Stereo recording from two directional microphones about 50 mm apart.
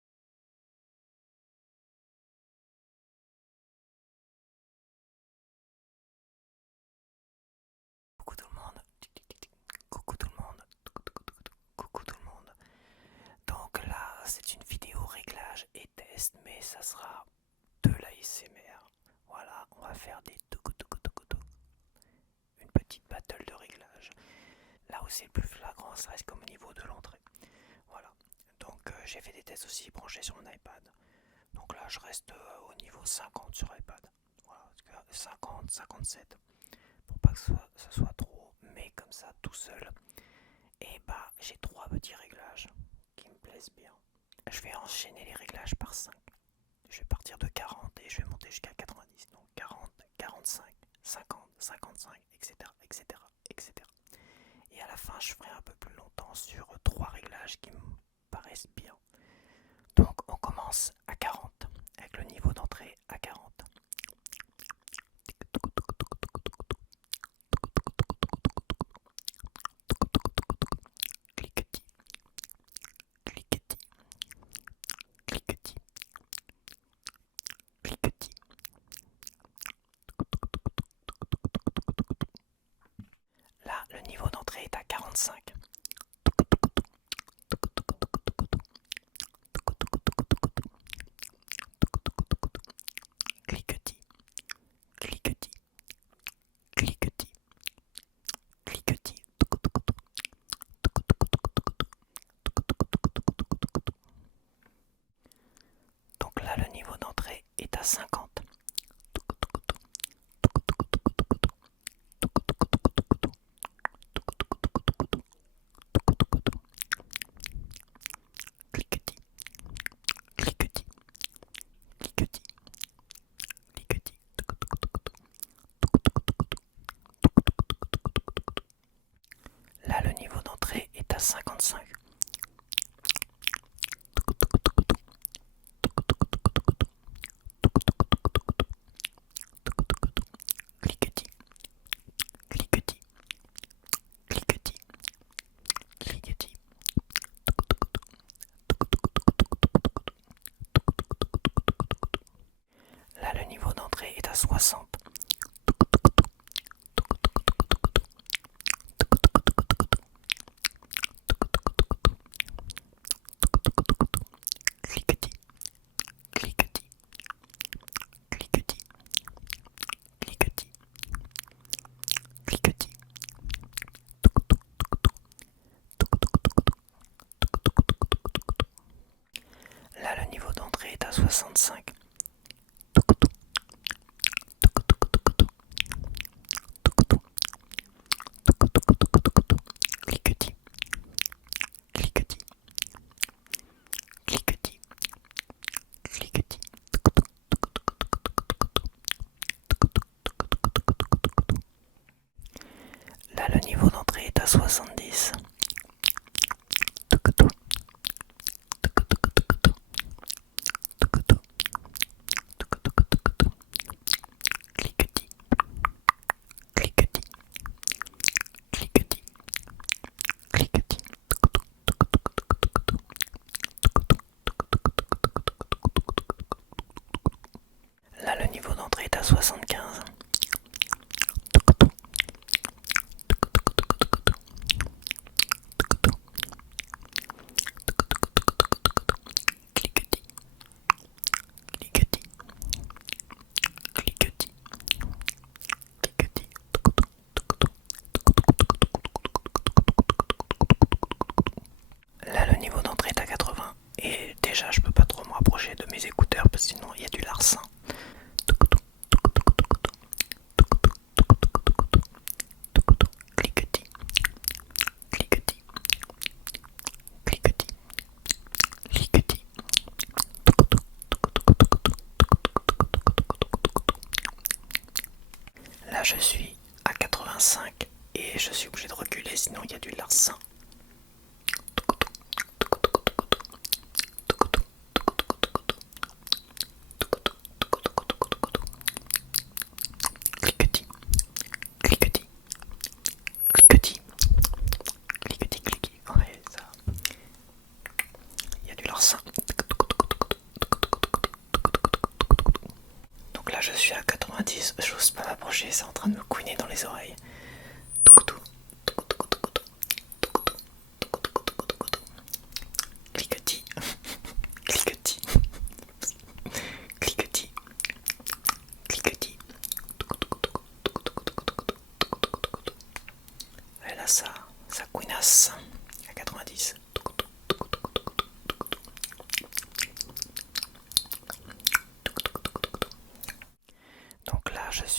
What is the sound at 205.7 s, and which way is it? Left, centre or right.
Chewing, right.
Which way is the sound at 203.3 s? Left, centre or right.
Right.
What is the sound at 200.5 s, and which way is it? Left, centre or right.
Music, right.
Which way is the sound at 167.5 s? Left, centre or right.
Right.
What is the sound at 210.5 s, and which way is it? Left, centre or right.
Chewing, right.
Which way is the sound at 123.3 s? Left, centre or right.
Left.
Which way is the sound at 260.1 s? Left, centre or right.
Left.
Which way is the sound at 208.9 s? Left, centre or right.
Left.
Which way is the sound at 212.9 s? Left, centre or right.
Left.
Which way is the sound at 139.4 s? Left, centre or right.
Right.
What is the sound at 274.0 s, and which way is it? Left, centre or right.
Chewing, centre.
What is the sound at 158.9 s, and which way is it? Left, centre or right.
Beatboxing, right.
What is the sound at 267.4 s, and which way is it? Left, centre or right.
Whispering, right.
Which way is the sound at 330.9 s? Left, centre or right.
Centre.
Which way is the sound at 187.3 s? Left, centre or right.
Right.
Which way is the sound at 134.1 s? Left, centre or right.
Left.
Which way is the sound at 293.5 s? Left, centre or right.
Right.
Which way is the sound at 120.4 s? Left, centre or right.
Left.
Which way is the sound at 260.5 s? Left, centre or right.
Left.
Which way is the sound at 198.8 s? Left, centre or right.
Left.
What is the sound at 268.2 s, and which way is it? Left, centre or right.
Crunch, left.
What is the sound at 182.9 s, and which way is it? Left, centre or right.
Chewing, right.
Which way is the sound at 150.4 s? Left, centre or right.
Left.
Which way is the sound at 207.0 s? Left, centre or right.
Right.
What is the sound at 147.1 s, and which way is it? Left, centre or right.
Beatboxing, left.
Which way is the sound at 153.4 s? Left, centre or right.
Right.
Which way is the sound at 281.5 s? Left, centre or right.
Centre.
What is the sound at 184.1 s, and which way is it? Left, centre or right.
Chewing, left.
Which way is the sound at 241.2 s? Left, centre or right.
Right.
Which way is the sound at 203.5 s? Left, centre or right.
Right.